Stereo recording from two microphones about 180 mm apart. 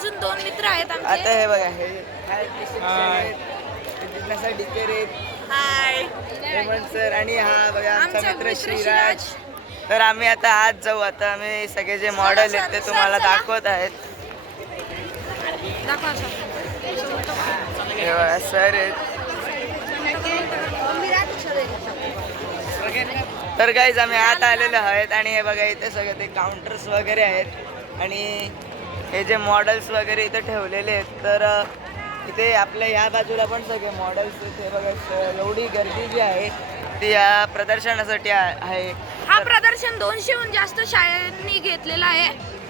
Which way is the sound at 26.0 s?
30° right (ahead or behind).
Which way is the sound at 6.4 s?
45° right (ahead or behind).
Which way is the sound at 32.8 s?
40° right (ahead or behind).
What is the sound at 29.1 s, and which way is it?
Speech, 10° right (ahead or behind).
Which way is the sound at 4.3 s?
50° right (ahead or behind).